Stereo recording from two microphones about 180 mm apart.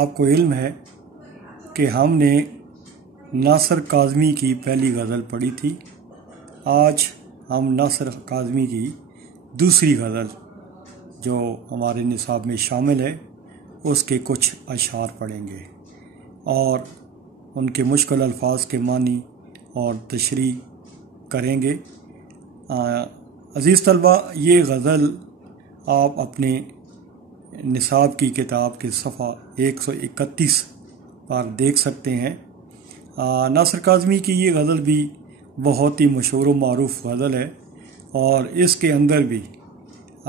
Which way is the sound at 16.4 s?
60° right (ahead or behind).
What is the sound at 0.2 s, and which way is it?
Speech, 60° right (ahead or behind).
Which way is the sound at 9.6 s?
60° right (ahead or behind).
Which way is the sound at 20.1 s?
60° right (ahead or behind).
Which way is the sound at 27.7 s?
60° right (ahead or behind).